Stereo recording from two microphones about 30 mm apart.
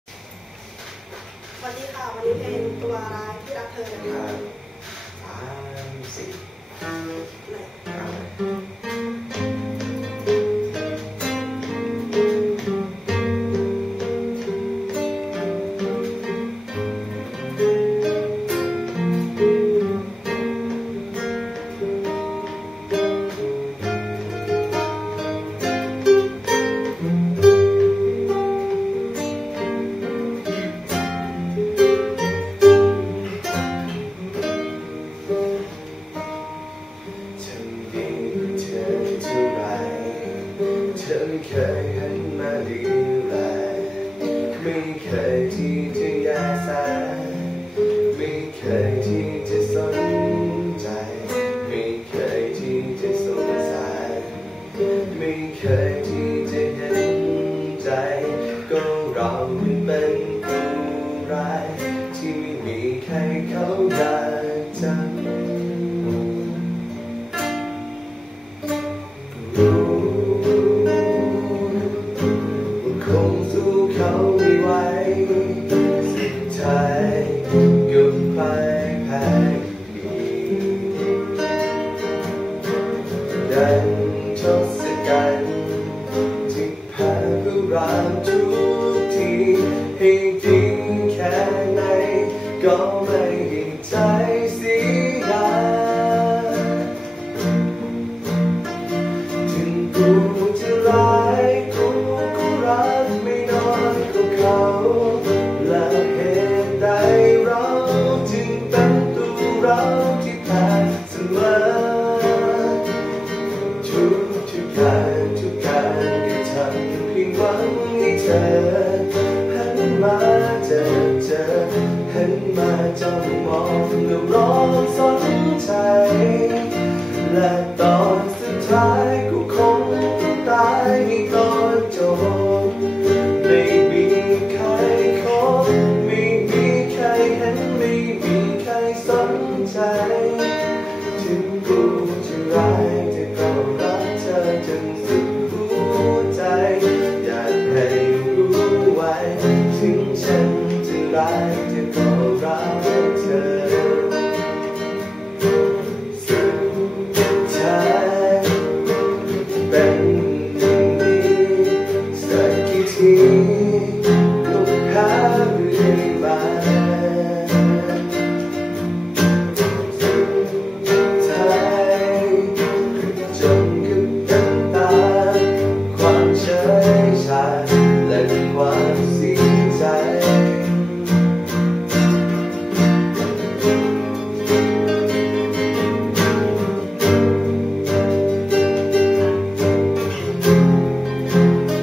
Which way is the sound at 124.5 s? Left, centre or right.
Left.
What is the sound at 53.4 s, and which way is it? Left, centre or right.
Music, centre.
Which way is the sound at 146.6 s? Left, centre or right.
Centre.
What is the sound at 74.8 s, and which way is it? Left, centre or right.
Music, centre.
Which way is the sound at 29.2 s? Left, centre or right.
Centre.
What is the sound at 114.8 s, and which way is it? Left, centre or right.
Music, centre.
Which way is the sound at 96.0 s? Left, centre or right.
Centre.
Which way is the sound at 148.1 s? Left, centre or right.
Centre.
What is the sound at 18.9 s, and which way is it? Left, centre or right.
Music, centre.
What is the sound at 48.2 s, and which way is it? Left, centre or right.
Music, centre.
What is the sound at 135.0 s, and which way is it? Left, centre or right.
Music, centre.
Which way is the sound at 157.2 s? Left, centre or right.
Centre.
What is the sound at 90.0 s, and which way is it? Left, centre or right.
Music, centre.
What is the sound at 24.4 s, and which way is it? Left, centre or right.
Music, centre.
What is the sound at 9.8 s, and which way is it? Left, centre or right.
Music, centre.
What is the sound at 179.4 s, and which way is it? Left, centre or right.
Music, centre.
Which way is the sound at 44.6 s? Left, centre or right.
Centre.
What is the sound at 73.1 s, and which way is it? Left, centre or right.
Music, centre.